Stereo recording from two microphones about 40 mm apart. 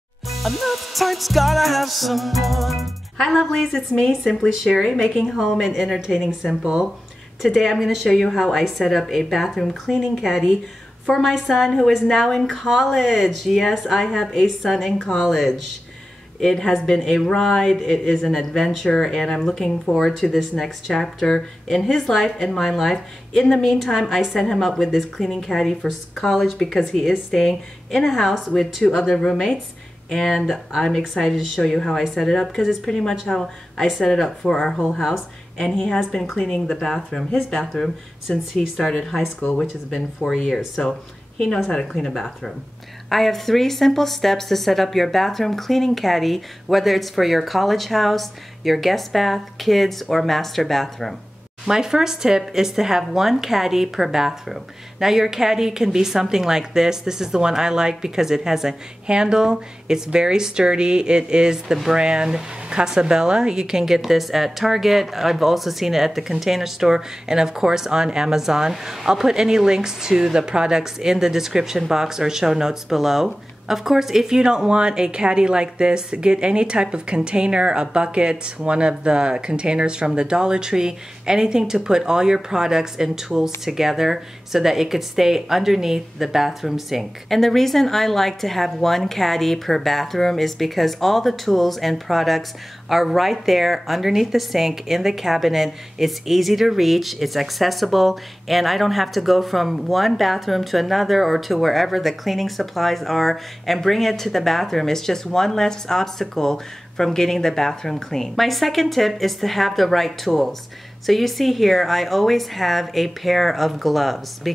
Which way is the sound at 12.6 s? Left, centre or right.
Centre.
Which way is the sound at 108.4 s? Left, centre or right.
Centre.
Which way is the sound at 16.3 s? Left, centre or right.
Centre.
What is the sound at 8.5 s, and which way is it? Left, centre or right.
Speech, centre.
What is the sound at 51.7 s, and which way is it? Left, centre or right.
A woman's voice, centre.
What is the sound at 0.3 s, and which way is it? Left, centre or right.
Music, centre.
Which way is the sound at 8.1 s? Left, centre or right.
Centre.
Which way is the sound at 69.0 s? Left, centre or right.
Centre.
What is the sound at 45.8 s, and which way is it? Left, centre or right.
Speech, centre.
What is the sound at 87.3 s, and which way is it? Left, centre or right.
Speech, centre.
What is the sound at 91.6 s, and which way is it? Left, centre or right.
A woman's voice, centre.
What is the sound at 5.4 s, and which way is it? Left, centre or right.
A woman's voice, centre.